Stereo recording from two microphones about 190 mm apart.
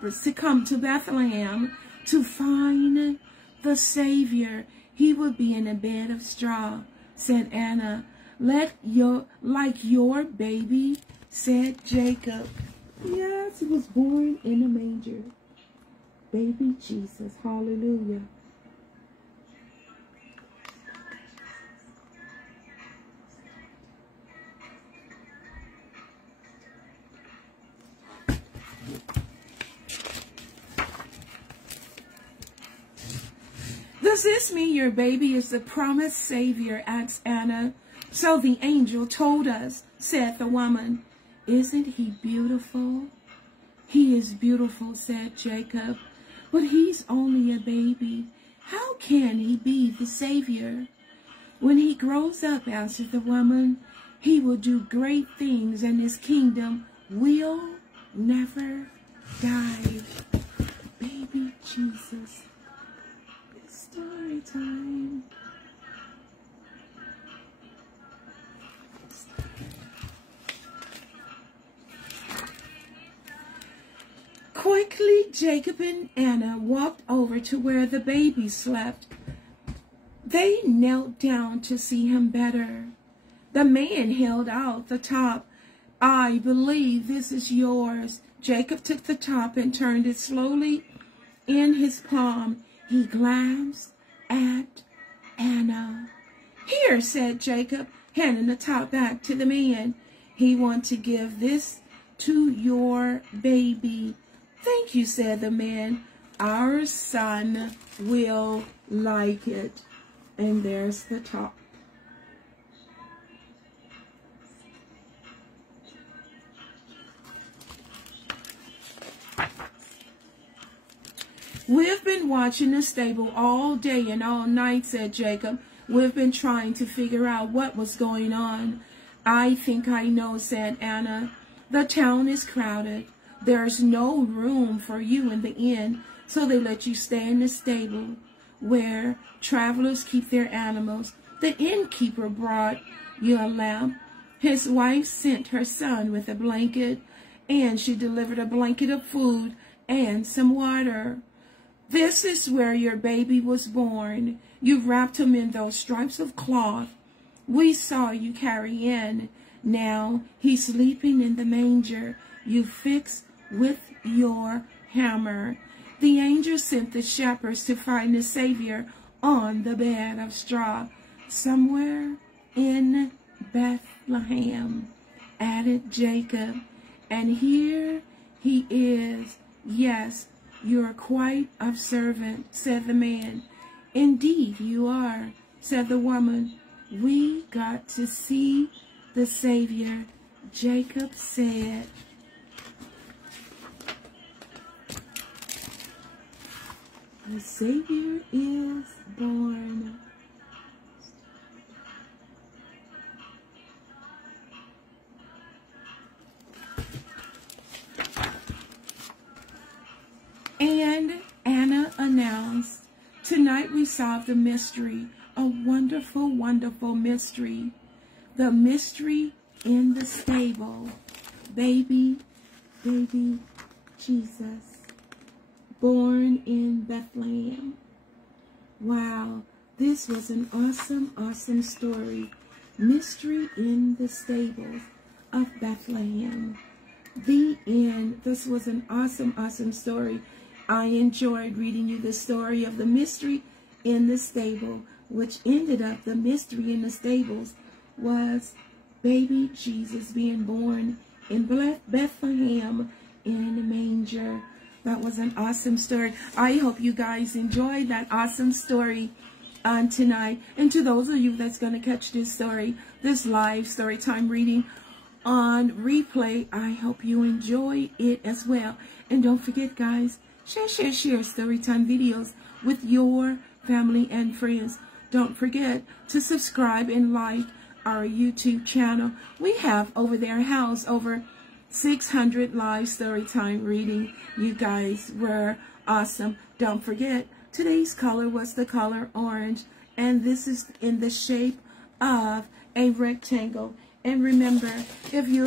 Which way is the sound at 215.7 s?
10° right (ahead or behind).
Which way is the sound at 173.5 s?
10° right (ahead or behind).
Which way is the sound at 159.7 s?
10° right (ahead or behind).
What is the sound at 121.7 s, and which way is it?
A woman's voice, 10° right (ahead or behind).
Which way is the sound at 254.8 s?
10° right (ahead or behind).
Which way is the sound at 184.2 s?
10° right (ahead or behind).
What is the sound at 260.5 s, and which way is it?
Speech, 10° right (ahead or behind).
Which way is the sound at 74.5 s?
10° right (ahead or behind).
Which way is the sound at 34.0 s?
10° right (ahead or behind).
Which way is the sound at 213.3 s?
10° right (ahead or behind).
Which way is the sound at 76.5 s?
10° right (ahead or behind).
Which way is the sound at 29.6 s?
40° left (ahead or behind).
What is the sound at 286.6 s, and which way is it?
A woman's voice, 10° right (ahead or behind).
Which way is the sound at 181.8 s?
10° right (ahead or behind).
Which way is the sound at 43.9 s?
10° right (ahead or behind).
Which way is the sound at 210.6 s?
10° right (ahead or behind).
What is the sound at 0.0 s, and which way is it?
A woman's voice, 10° right (ahead or behind).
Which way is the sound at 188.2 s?
10° right (ahead or behind).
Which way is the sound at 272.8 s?
10° right (ahead or behind).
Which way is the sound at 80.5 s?
10° right (ahead or behind).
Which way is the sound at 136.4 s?
10° right (ahead or behind).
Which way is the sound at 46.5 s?
10° right (ahead or behind).